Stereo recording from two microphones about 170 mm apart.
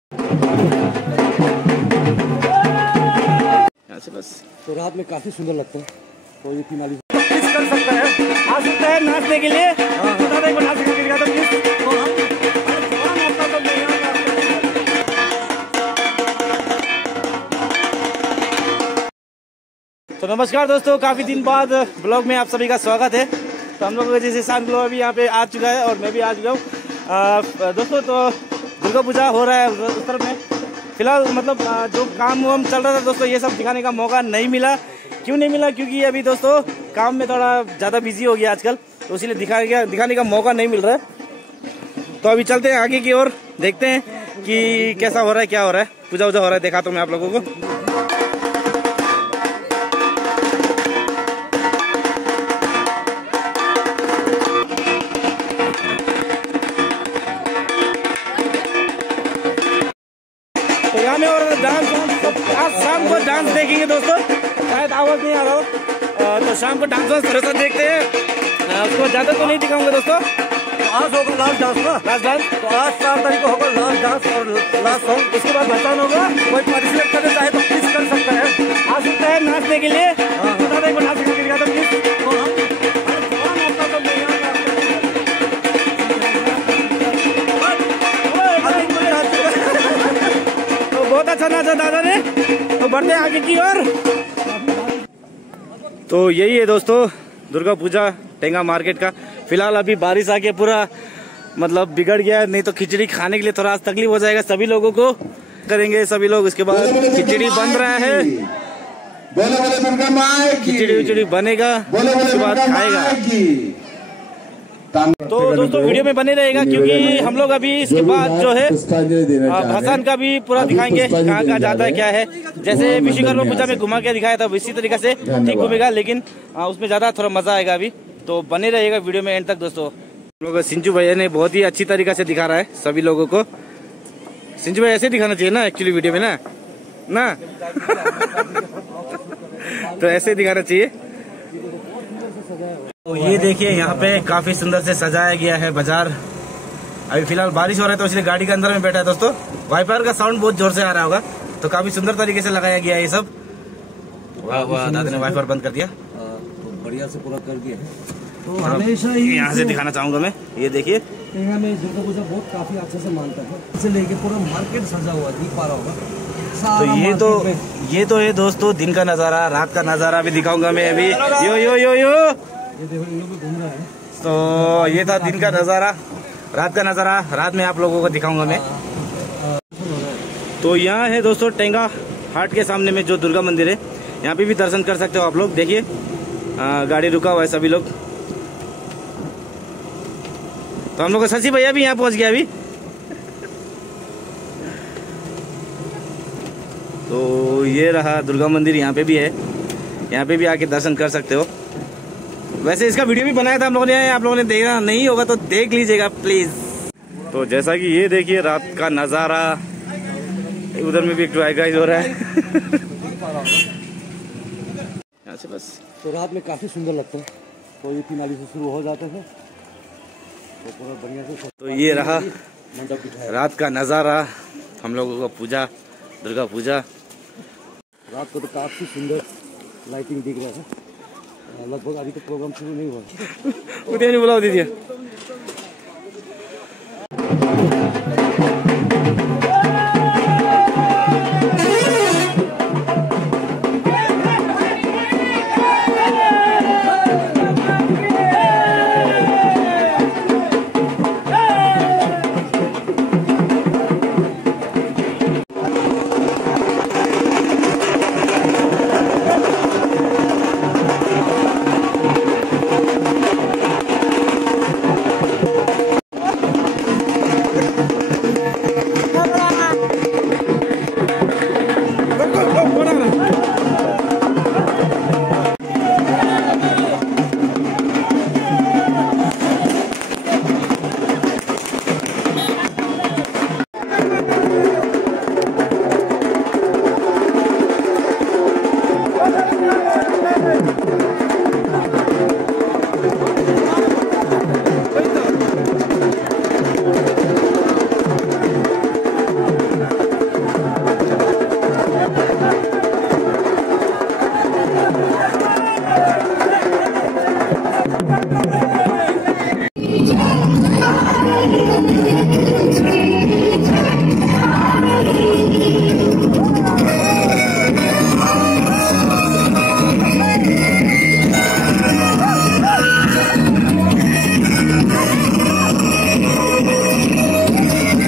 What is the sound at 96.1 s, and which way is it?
A man's voice, 10° right (ahead or behind).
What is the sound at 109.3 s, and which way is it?
A man's voice, 5° right (ahead or behind).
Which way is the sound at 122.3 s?
20° right (ahead or behind).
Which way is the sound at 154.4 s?
Centre (ahead or behind).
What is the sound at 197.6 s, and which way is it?
A man's voice, centre (ahead or behind).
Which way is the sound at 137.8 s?
10° right (ahead or behind).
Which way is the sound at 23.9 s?
5° left (ahead or behind).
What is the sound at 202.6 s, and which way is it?
Speech, 5° right (ahead or behind).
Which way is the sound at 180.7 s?
10° left (ahead or behind).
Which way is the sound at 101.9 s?
20° right (ahead or behind).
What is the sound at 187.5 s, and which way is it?
Speech, 10° left (ahead or behind).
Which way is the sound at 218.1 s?
40° left (ahead or behind).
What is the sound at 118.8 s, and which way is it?
A man's voice, 15° left (ahead or behind).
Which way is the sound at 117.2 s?
Centre (ahead or behind).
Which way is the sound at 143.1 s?
15° right (ahead or behind).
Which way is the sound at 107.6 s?
5° right (ahead or behind).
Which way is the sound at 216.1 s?
45° left (ahead or behind).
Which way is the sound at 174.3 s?
5° right (ahead or behind).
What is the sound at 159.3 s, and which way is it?
Speech, centre (ahead or behind).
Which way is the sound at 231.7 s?
40° left (ahead or behind).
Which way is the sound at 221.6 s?
15° right (ahead or behind).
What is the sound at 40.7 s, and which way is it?
A man's voice, 15° left (ahead or behind).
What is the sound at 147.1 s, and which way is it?
A man's voice, 10° right (ahead or behind).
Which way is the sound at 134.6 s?
5° right (ahead or behind).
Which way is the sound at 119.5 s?
Centre (ahead or behind).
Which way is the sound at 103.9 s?
10° left (ahead or behind).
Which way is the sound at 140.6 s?
5° right (ahead or behind).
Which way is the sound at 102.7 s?
10° right (ahead or behind).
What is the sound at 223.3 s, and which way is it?
Speech, 10° right (ahead or behind).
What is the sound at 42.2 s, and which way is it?
A man's voice, centre (ahead or behind).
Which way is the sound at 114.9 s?
5° right (ahead or behind).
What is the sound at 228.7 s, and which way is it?
A man's voice, centre (ahead or behind).